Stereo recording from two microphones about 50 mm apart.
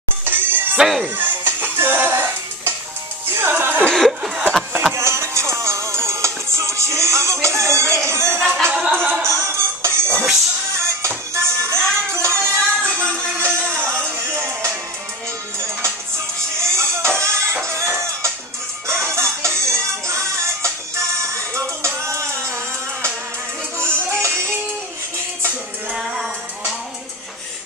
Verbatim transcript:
Sing!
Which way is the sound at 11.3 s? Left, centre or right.
Right.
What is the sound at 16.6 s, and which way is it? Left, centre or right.
Music, right.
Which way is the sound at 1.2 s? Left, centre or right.
Right.